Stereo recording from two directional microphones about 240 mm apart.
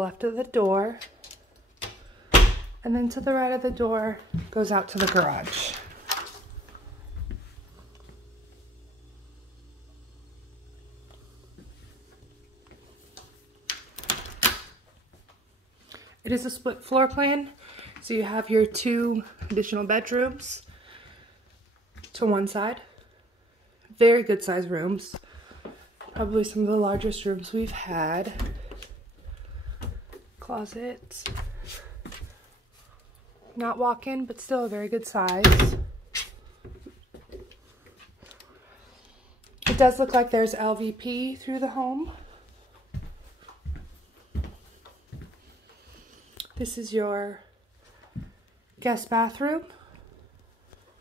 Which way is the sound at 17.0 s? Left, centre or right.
Right.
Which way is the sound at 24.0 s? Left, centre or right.
Right.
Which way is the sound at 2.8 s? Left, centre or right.
Centre.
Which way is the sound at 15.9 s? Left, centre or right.
Centre.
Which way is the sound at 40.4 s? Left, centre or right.
Right.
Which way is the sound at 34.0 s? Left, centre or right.
Centre.